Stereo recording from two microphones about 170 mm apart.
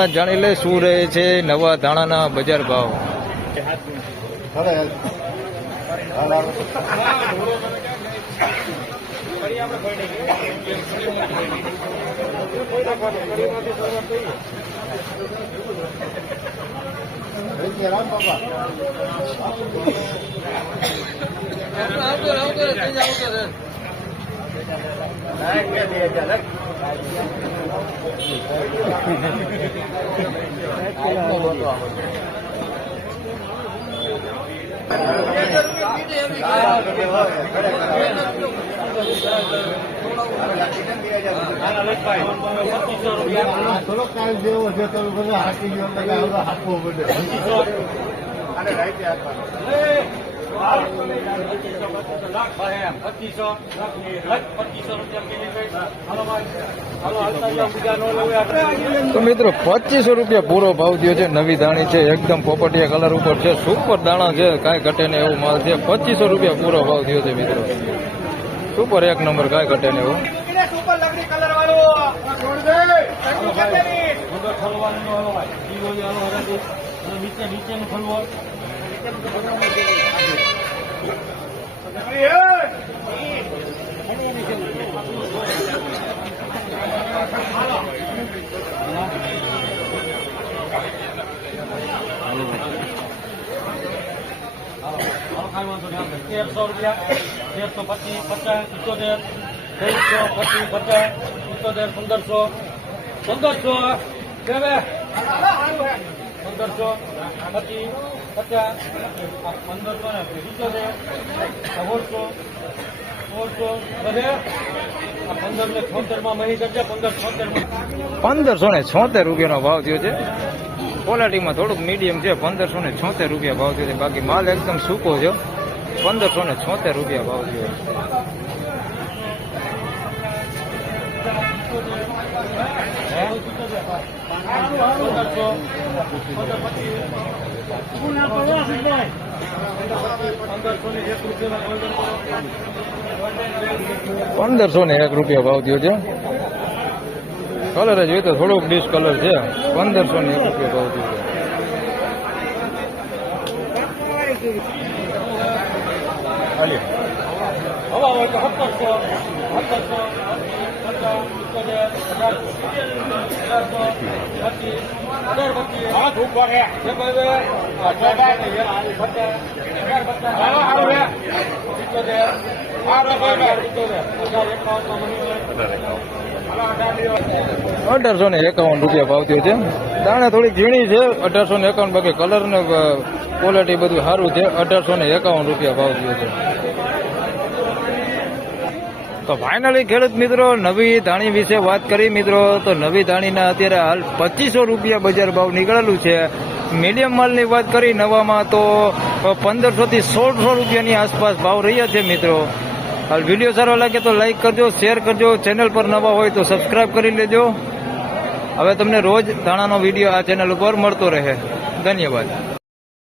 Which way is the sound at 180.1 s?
15° left (ahead or behind).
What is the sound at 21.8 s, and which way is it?
A man's voice, centre (ahead or behind).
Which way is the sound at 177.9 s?
25° left (ahead or behind).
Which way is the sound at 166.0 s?
40° left (ahead or behind).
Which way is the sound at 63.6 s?
10° left (ahead or behind).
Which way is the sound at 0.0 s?
Centre (ahead or behind).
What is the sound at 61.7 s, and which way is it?
Speech, 20° left (ahead or behind).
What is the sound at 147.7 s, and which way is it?
A man's voice, 5° left (ahead or behind).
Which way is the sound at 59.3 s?
30° left (ahead or behind).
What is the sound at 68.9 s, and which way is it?
A man's voice, 5° left (ahead or behind).